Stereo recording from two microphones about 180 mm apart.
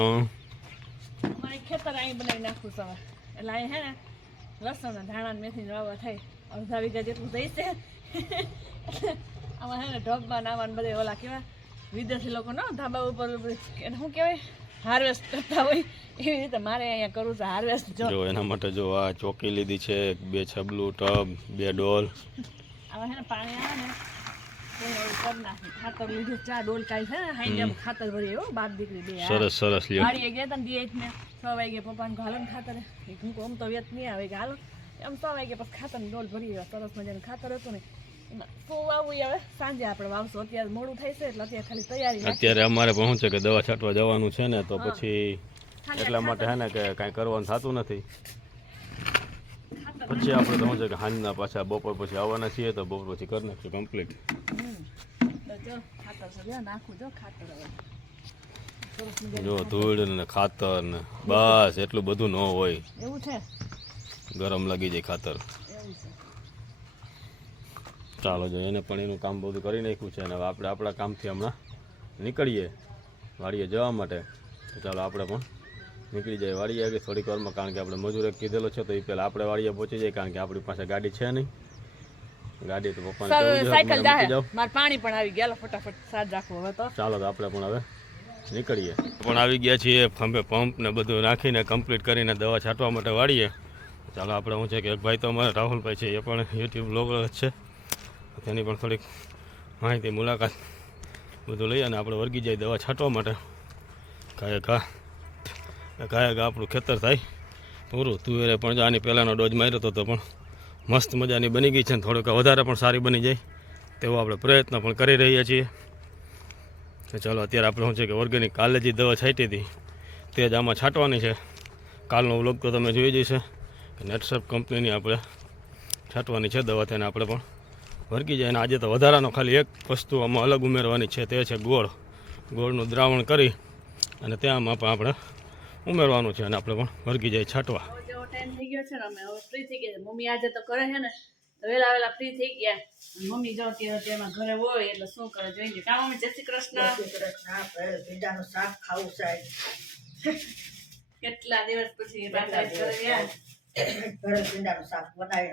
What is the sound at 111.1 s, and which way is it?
Speech, 30° right (ahead or behind).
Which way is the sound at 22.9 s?
5° right (ahead or behind).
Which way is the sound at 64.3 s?
10° left (ahead or behind).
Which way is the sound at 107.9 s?
35° right (ahead or behind).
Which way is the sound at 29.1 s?
Centre (ahead or behind).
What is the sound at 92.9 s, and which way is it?
Speech, centre (ahead or behind).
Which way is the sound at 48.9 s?
50° left (ahead or behind).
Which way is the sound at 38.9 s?
25° right (ahead or behind).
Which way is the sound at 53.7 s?
55° left (ahead or behind).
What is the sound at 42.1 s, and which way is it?
Speech, 5° right (ahead or behind).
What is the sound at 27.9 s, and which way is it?
Speech, 15° right (ahead or behind).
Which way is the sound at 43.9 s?
30° left (ahead or behind).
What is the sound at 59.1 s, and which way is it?
Speech, 10° left (ahead or behind).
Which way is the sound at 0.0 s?
5° right (ahead or behind).